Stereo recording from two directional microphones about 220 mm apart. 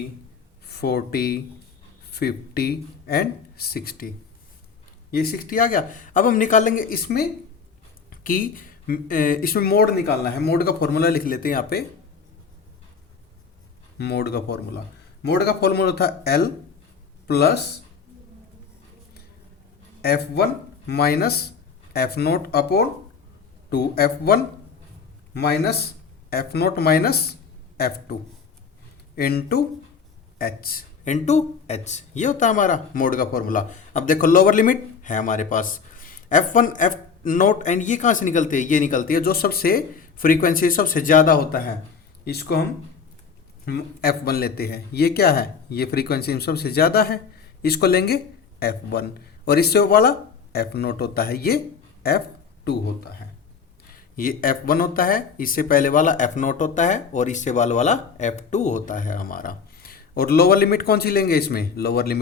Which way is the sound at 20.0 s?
45° left (ahead or behind).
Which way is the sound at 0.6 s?
45° left (ahead or behind).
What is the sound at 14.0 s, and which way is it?
Speech, 45° left (ahead or behind).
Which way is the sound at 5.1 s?
45° left (ahead or behind).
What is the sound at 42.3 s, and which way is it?
A man's voice, 45° left (ahead or behind).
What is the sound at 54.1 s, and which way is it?
Speech, 40° left (ahead or behind).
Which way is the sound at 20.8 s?
45° left (ahead or behind).